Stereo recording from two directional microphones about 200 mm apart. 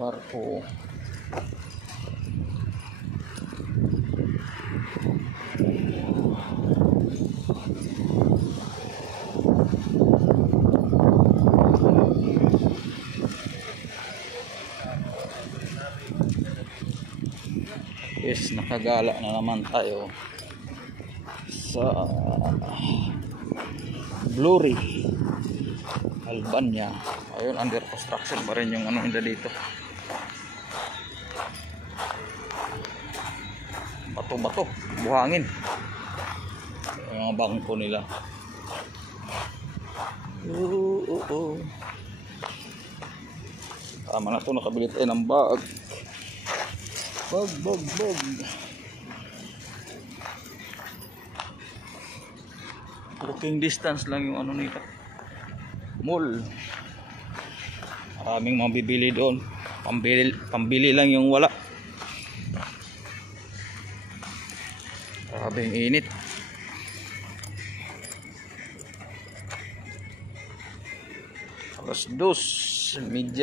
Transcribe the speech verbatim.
Parko. Yes, nakagala na naman tayo sa Bluri, Albania. Ayun, under construction pa rin yung ano nila dito. Bato-bato, buhangin. Yung mga bangko nila. Oo, oo, oo. Tama na ito, nakabili tayo ng bag. Bag, bag, bag. Walking distance lang yung ano nito. Mall. Maraming mabibili doon. Pambili, pambili lang yung wala. Grabing init. Alas dos. Media.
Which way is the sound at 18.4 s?
20° right (ahead or behind).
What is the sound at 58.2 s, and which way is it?
Speech, 40° right (ahead or behind).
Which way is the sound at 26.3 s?
30° right (ahead or behind).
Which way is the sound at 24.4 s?
35° right (ahead or behind).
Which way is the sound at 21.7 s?
35° right (ahead or behind).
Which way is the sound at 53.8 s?
10° right (ahead or behind).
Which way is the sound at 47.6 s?
40° right (ahead or behind).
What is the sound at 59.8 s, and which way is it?
Speech, 30° right (ahead or behind).